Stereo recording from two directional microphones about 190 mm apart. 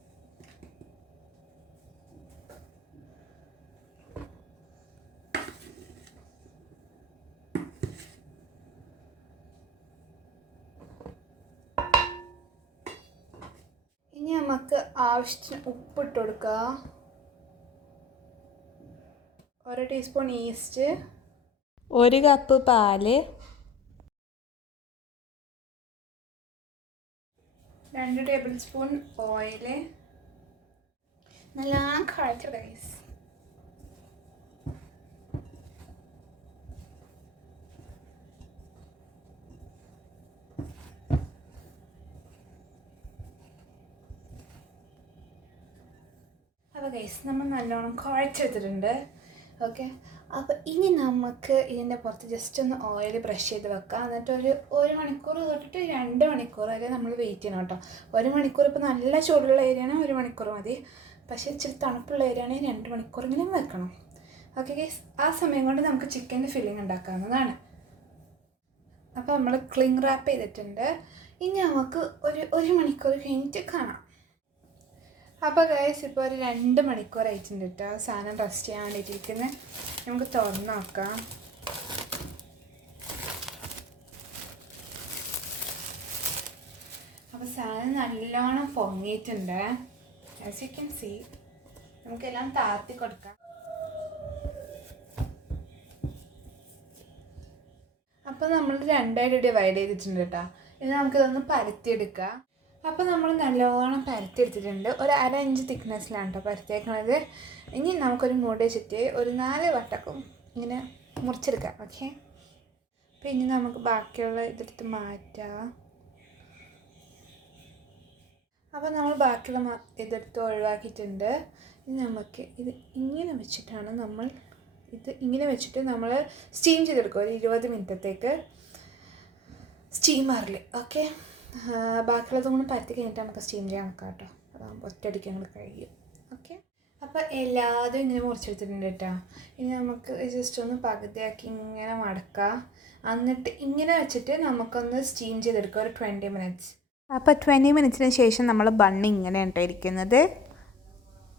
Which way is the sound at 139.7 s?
45° right (ahead or behind).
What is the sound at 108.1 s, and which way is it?
A woman's voice, 25° right (ahead or behind).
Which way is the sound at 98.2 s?
40° right (ahead or behind).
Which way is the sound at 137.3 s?
40° right (ahead or behind).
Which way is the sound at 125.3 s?
30° right (ahead or behind).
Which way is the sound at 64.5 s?
40° right (ahead or behind).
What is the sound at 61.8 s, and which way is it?
A woman's voice, 35° right (ahead or behind).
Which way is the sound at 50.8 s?
35° right (ahead or behind).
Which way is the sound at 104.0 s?
20° right (ahead or behind).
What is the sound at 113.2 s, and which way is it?
A woman's voice, 40° right (ahead or behind).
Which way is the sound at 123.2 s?
30° right (ahead or behind).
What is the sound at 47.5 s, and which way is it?
A woman's voice, 50° right (ahead or behind).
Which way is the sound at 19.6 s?
30° right (ahead or behind).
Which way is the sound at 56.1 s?
35° right (ahead or behind).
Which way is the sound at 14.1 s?
35° right (ahead or behind).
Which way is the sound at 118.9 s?
40° right (ahead or behind).